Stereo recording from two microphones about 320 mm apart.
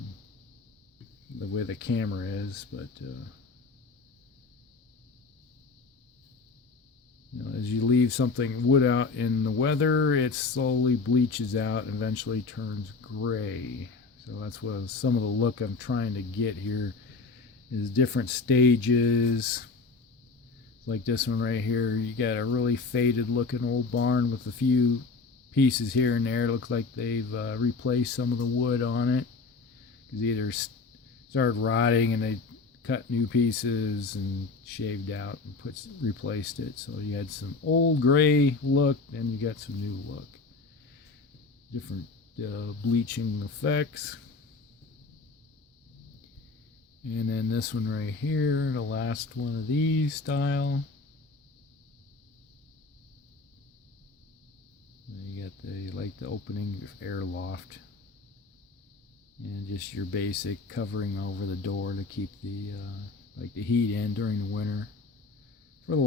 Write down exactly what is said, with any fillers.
the way the camera is, but uh, you know, as you leave something wood out in the weather, it slowly bleaches out and eventually turns gray. So that's what some of the look I'm trying to get here is different stages. Like this one right here, you got a really faded looking old barn with a few pieces here and there. It looks like they've uh, replaced some of the wood on it, because either started rotting and they cut new pieces and shaved out and put replaced it. So you had some old gray look, then you got some new look. Different uh, bleaching effects. And then this one right here, the last one of these style. You got the, like the opening air loft. And just your basic covering over the door to keep the uh, like the heat in during the winter.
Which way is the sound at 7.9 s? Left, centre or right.
Left.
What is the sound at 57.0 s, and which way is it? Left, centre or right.
Speech, left.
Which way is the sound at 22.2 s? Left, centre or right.
Left.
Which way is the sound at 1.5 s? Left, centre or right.
Left.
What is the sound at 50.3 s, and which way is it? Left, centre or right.
Speech, left.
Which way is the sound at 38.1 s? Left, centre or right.
Left.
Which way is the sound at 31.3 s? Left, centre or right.
Left.